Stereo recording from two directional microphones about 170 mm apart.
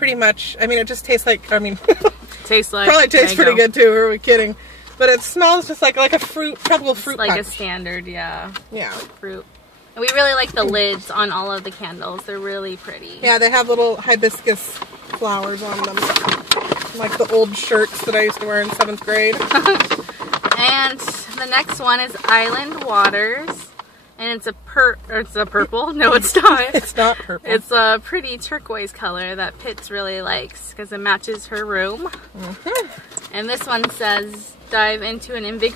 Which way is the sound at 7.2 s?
10° left (ahead or behind).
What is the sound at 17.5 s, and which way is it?
Speech, 15° right (ahead or behind).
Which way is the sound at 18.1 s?
15° right (ahead or behind).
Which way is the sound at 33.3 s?
10° left (ahead or behind).